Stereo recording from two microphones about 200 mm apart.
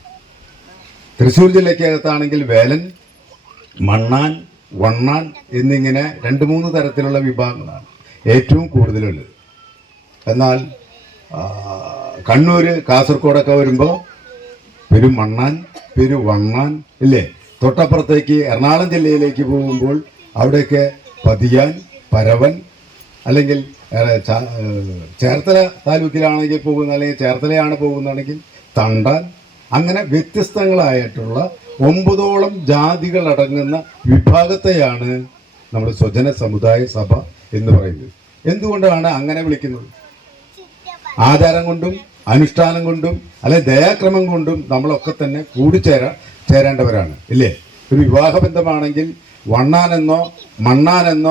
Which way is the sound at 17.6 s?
30° right (ahead or behind).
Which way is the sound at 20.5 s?
30° right (ahead or behind).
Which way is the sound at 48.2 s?
30° right (ahead or behind).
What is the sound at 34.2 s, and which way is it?
Speech, 30° right (ahead or behind).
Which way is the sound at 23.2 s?
30° right (ahead or behind).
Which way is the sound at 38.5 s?
30° right (ahead or behind).